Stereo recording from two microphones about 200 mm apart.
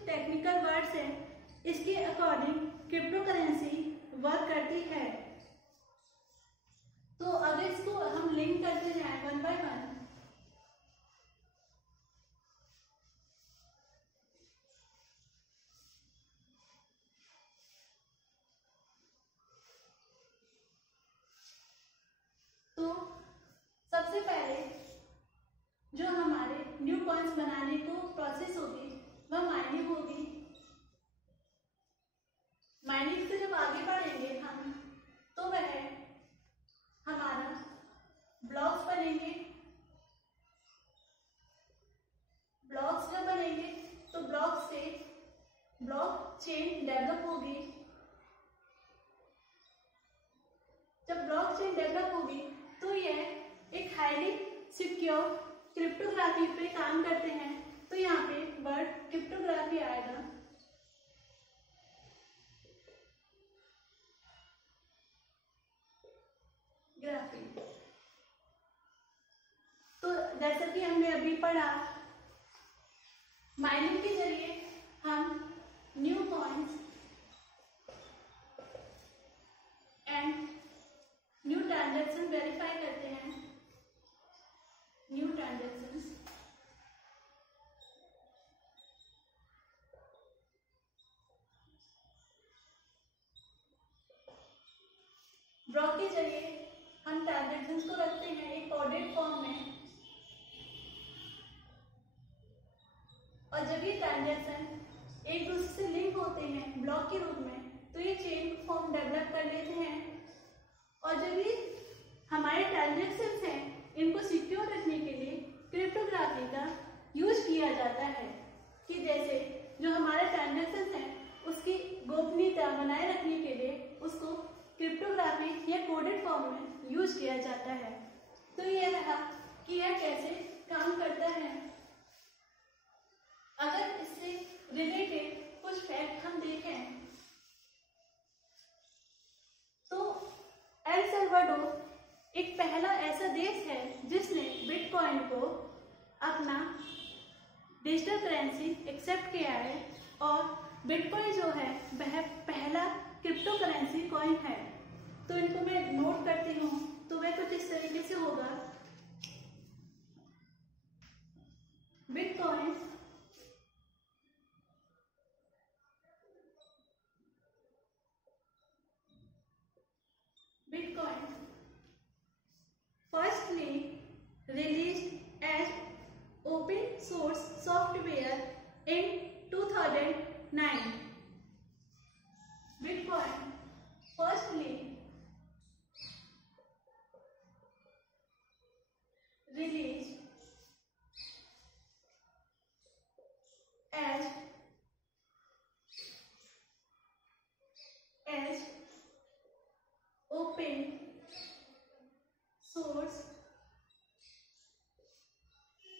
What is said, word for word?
Technical words है, इसके according crypto currency work करती है। तो अगर इसको हम लिंक करते जाएं वन बाय वन, तो सबसे पहले जो हमारे न्यू कॉइन्स बनाने को प्रोसेस होगी वह माइनिंग होगी। माइनिंग से जब आगे बढ़ेंगे हम तो वह हमारा ब्लॉक्स बनेंगे। ब्लॉक्स जब बनेंगे तो ब्लॉक से ब्लॉक चेन डेवलप होगी। जब ब्लॉक चेन डेवलप होगी तो यह एक हाईली सिक्योर क्रिप्टोग्राफी पे काम करते हैं। तो यहाँ पे वर्ड क्रिप्टोग्राफी आएगा। ग्राफी, तो जैसा कि हमने अभी पढ़ा, माइनिंग के जरिए हम new coins and new transaction verify करते हैं। न्यू ट्रांजैक्शंस ब्लॉक के जरिए हम ट्रांजैक्शंस को रखते हैं एक कोडेड फॉर्म में, और जब ये ट्रांजैक्शन एक दूसरे से लिंक होते हैं ब्लॉक के रूप में तो ये चेन फॉर्म डेवलप कर लेते हैं। और जब ये हमारे ट्रांजैक्शंस हैं इनको सिक्योर रखने के लिए क्रिप्टोग्राफी का यूज किया जाता है कि जैसे जो हमारे ट्रांजैक्शंस हैं उसकी गोपनीयता बनाए रखने के लिए उसको क्रिप्टोग्राफी या कोडेड फॉर्म में यूज किया जाता है। तो यह रहा कि यह कैसे काम करता है। अगर इससे रिलेटेड कुछ फैक्ट हम देखें तो एल सल्वाडोर एक पहला ऐसा देश है जिसने बिटकॉइन को अपना डिजिटल करेंसी एक्सेप्ट किया है, और बिटकॉइन जो है वह पहला क्रिप्टो करेंसी कॉइन है। तो इनको मैं नोट करती हूँ, तो वह कुछ इस तरीके से होगा। Bitcoin bitcoin firstly released as open source software in two thousand nine. Bitcoin firstly released as as open source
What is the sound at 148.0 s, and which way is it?
A woman's voice, centre (ahead or behind).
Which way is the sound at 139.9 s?
Centre (ahead or behind).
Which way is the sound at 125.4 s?
15° left (ahead or behind).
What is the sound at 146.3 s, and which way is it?
A woman's voice, 15° left (ahead or behind).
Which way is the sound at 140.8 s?
15° right (ahead or behind).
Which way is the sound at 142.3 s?
Centre (ahead or behind).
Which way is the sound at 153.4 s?
15° right (ahead or behind).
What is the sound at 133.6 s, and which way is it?
A woman's voice, centre (ahead or behind).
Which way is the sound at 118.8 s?
15° left (ahead or behind).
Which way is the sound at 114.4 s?
Centre (ahead or behind).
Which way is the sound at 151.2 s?
15° right (ahead or behind).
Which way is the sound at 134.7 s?
15° right (ahead or behind).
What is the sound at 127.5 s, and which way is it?
A woman's voice, centre (ahead or behind).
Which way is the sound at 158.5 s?
Centre (ahead or behind).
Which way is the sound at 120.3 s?
Centre (ahead or behind).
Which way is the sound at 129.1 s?
Centre (ahead or behind).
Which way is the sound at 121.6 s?
15° left (ahead or behind).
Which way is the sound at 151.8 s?
Centre (ahead or behind).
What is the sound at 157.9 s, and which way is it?
A woman's voice, 15° right (ahead or behind).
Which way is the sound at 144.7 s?
15° left (ahead or behind).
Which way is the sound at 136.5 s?
Centre (ahead or behind).